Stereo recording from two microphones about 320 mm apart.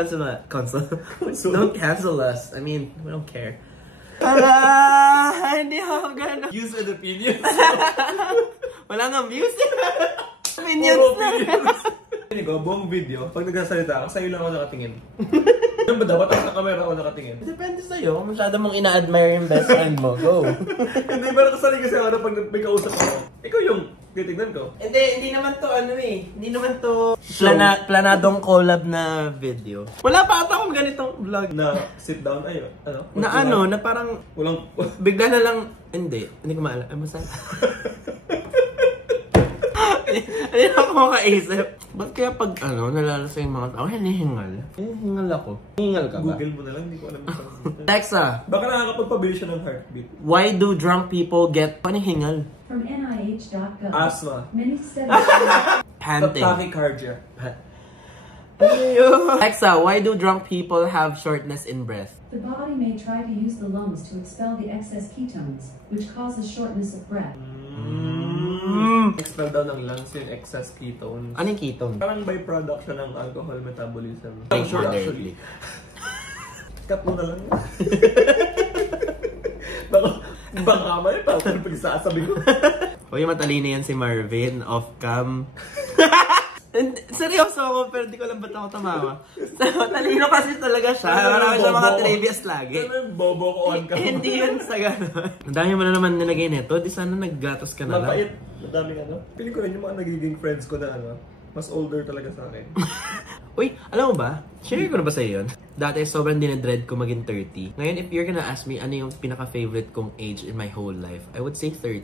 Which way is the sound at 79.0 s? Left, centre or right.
Centre.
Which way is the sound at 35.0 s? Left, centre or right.
Centre.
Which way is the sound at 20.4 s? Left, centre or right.
Centre.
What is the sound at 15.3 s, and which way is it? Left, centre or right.
A woman's voice, centre.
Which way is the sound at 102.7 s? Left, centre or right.
Centre.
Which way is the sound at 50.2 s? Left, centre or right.
Centre.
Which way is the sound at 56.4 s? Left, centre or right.
Centre.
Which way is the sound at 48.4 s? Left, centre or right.
Centre.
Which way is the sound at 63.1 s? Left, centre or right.
Right.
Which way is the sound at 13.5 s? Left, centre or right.
Centre.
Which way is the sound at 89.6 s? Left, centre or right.
Centre.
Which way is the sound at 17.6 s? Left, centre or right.
Centre.